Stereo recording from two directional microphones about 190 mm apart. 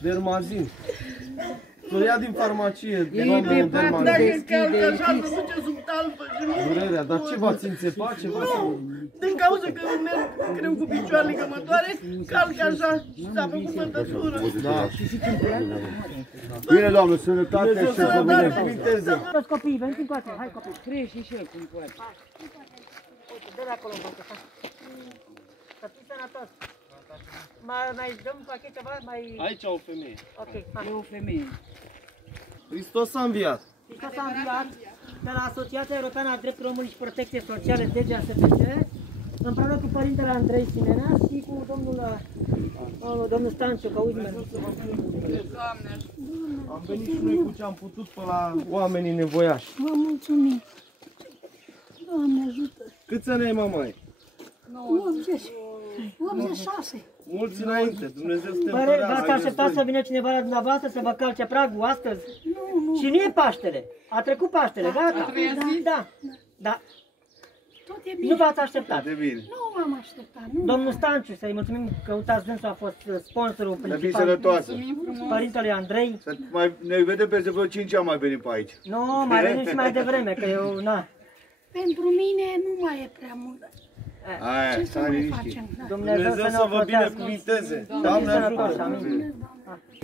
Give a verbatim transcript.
Dermazin. Să o ia din farmacie. Ei pe pat, dacă scalcă așa, mă duce sub talpă și nu... Durerea, dar ce v-ați înțepat? Ceva sau... Din cauza că merg greu cu picioarele cămătoare, calcă așa și s-a făcut fătătură. Da. Bine, doamnă, sănătate și să vă binecuvinteze. Toți copiii, veniți încoace, hai copii, crește și el cum poate. Uite, dă-l acolo în bancă, să fii sănătos. Mai dăm pachet ceva? Mai... Aici o femeie. Ok, e o femeie. Hristos a înviat. Hristos a înviat de la Asociația Europeană a Drepturilor Omului și Protecție Sociale, D G A S P C, împreună cu Părintele Andrei Simenea și cu domnul, domnul Stanciu, că uite. Doamne! Am venit și noi cu ce am putut pe la oamenii nevoiași. Vă mulțumim. Doamne ajută! Câți ani ai, mamaie? optzeci. optzeci și șase. Mulți înainte, Dumnezeu să te întărească. V-ați așteptat să vină cineva la dumneavoastră să vă calce pragul astăzi? Nu, nu. Și nu e Paștele. A trecut Paștele, gata. A treia zi? Da. Da. Tot e bine. Nu v-ați așteptat. Tot e bine. Nu m-am așteptat. Domnul Stanciu, să-i mulțumim că uitați dânsul a fost sponsorul principal. Să fii sănătoasă. Părintele Andrei. Să mai ne vedem peste vreo cinci ani mai venim pe aici. Nu, mai venim și mai devreme, că eu, na. Pentru mine nu mai e prea mult. Aia, ce să mai facem? Dumnezeu, Dumnezeu să vă binecuvinteze. Doamne ajută!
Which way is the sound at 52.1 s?
Centre (ahead or behind).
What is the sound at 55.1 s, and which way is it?
A man's voice, centre (ahead or behind).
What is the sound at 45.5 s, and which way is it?
Speech, centre (ahead or behind).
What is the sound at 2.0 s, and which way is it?
A man's voice, 10° left (ahead or behind).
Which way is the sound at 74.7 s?
25° right (ahead or behind).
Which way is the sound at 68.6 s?
10° left (ahead or behind).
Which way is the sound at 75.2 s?
10° left (ahead or behind).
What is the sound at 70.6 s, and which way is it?
A man's voice, 10° left (ahead or behind).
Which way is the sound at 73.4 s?
10° left (ahead or behind).